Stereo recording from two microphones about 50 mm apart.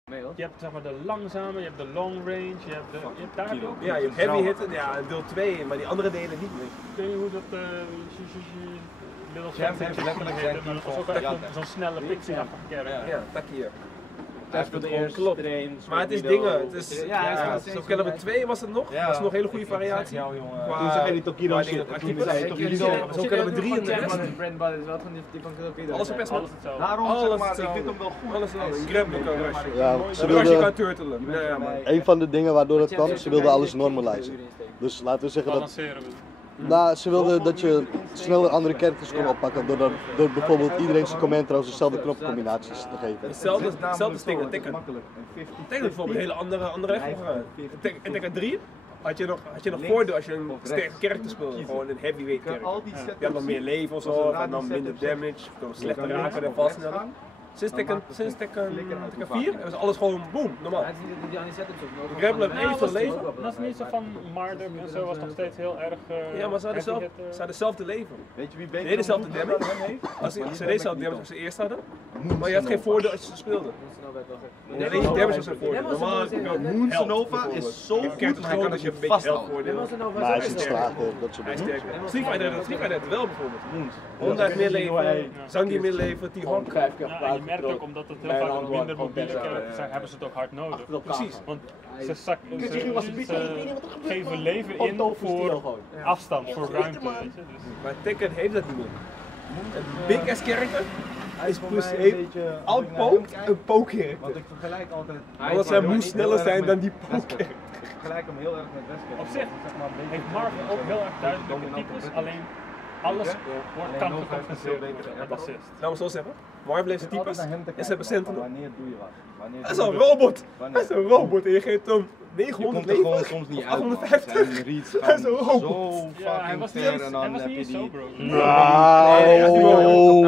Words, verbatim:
Je hebt zeg maar de langzame, je hebt de long range, je hebt de, je hebt, daar heb je ook. Ja, je hebt heavy hitter, ja, deel twee, maar die andere delen niet meer. Ik weet niet hoe dat, uh, middels ja, heeft letterlijk gezegd, maar dat was ook echt zo'n snelle pixie-achtige kerk. Ja, Takir. Hij speelde eerst erin. Maar het is dingen, het is, ja, ja, op Caliber twee was het nog, ja. Dat is nog een hele goede variatie. Toen zag je die Tokido shit, zo'n Caliber drie in de rest. Alles op best, daarom zeg maar, ik vind hem wel goed. Alles is Gremlin kan rushen. Ja, ze wilden, kan turtelen. Een van de dingen waardoor dat kwam, ze wilden alles normalizen. Dus laten we zeggen dat... Nou, ze wilden dat je sneller andere characters kon oppakken door, dat, door bijvoorbeeld iedereen zijn commentaar dezelfde knopcombinaties te geven. Hetzelfde, hetzelfde ding in Tekken. Tekken bijvoorbeeld een hele andere, andere echt gegaan. In Tekken drie had je nog, had je nog voordeel als je een sterke character speelde, gewoon een heavyweight character. Je had nog meer leven of zo, en dan minder damage, dan slechter raken en valsneller. Sinds Tekken, sinds Tekken vier hebben ze alles gewoon boom, normaal. De Gremlin heeft één veel leven. Dat is niet zo van Marduk en zo, was nog steeds heel erg. Uh, ja, maar ze hadden, zelf, ze hadden hetzelfde leven. Weet je wie beter? Ze deden dezelfde damage. Als ze deden dezelfde damage als ze eerst hadden. Maar je had geen voordeel als je ze speelde. Nee, alleen je damage was een voordeel. Normaal Moon Sonova is zo goed dat je een beetje help voordeel. Maar hij is sterker. Hij is sterker. Street Fighter heeft wel bijvoorbeeld. Honda heeft meer leven, Zangief meer leven, T-Hawk. Je merkt ook omdat het heel vaak minder mobiele characters zijn, hebben ze het ook hard nodig. Precies. Want ze, zak, ze, ze, ze geven leven in voor afstand, voor ruimte. Weet je? Dus. Maar Tekken heeft dat niet meer. Een big ass character is plus outpoked een poke character. Want ik vergelijk altijd. Omdat zij moest sneller zijn dan die poke character. Ik vergelijk hem heel erg met Wesker. Op zich heeft Marvel ook heel erg duidelijke types, alleen alles wordt kan gecompenseerd met assist. Laten we zo zeggen. Marvel heeft zijn types en ze hebben Sentinel. Dat is een robot! Dat is een robot en je geeft hem negenhonderd leven soms niet achthonderdvijftig. Dat is een robot! Ja, hij was niet zo bro.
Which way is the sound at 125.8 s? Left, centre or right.
Centre.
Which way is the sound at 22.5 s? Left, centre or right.
Left.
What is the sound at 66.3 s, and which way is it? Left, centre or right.
Speech, centre.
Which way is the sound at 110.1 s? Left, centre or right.
Right.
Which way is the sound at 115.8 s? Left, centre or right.
Centre.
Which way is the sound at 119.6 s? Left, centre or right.
Centre.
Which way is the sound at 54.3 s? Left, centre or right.
Left.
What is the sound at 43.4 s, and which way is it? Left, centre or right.
Speech, centre.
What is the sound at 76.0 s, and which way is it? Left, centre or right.
Speech, centre.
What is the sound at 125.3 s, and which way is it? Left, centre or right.
Mantra, centre.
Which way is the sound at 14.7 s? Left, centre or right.
Left.